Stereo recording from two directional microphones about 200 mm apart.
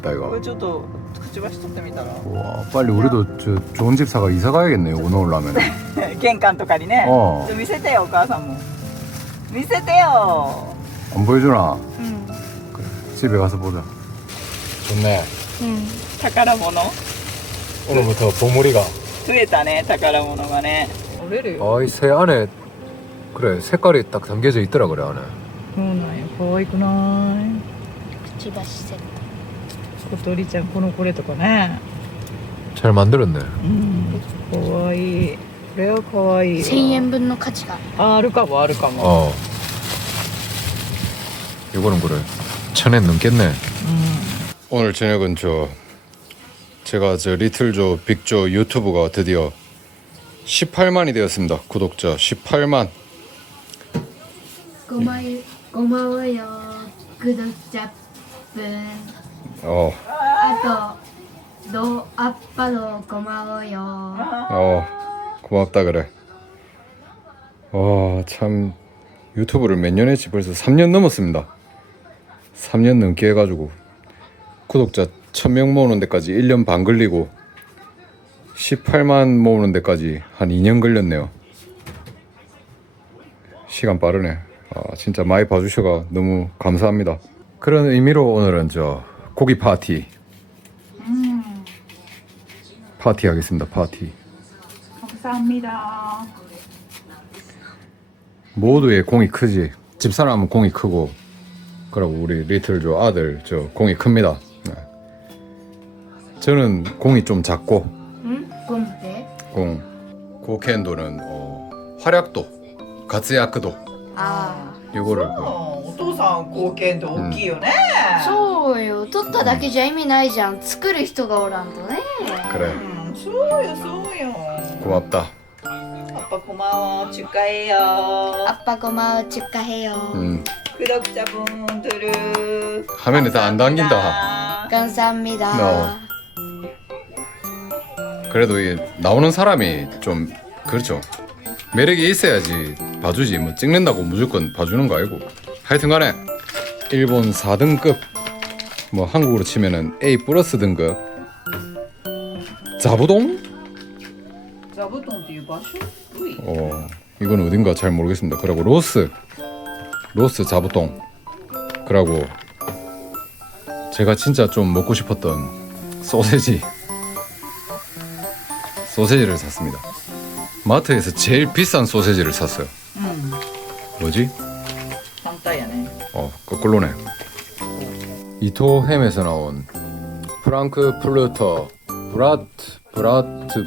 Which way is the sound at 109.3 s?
5° right (ahead or behind).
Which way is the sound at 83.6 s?
10° right (ahead or behind).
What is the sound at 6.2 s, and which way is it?
Speech, 25° right (ahead or behind).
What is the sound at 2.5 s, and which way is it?
Speech, 15° right (ahead or behind).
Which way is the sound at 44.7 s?
Centre (ahead or behind).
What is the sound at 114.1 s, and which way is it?
Music, 15° left (ahead or behind).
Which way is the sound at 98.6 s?
10° right (ahead or behind).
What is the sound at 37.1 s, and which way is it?
Speech, 20° left (ahead or behind).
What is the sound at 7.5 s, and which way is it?
Speech, 30° right (ahead or behind).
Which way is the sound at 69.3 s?
10° right (ahead or behind).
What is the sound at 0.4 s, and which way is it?
Speech, 30° right (ahead or behind).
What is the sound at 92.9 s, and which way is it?
Speech, 10° right (ahead or behind).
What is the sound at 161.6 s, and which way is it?
Music, centre (ahead or behind).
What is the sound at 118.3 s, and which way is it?
A child's voice, 25° left (ahead or behind).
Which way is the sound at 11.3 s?
10° right (ahead or behind).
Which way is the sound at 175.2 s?
45° left (ahead or behind).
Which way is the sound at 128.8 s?
20° left (ahead or behind).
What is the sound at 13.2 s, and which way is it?
Speech, 15° right (ahead or behind).